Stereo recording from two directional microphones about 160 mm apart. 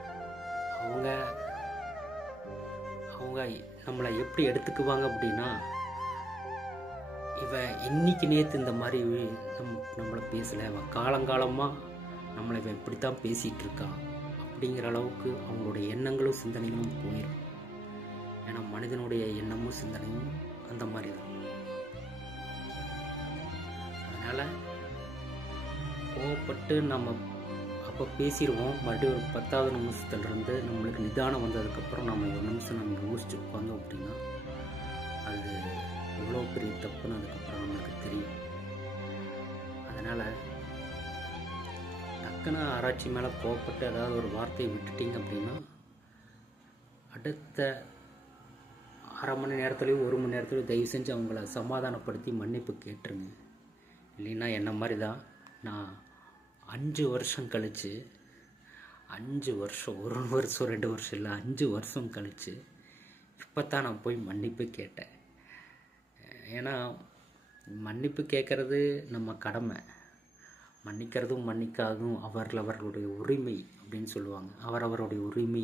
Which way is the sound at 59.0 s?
15° left (ahead or behind).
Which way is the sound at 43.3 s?
Centre (ahead or behind).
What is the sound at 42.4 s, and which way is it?
Speech, 20° left (ahead or behind).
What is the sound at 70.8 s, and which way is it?
Speech, 10° left (ahead or behind).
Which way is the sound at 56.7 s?
15° left (ahead or behind).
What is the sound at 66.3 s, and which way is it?
Speech, 15° left (ahead or behind).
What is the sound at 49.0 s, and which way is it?
Speech, 15° left (ahead or behind).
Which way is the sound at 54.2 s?
10° left (ahead or behind).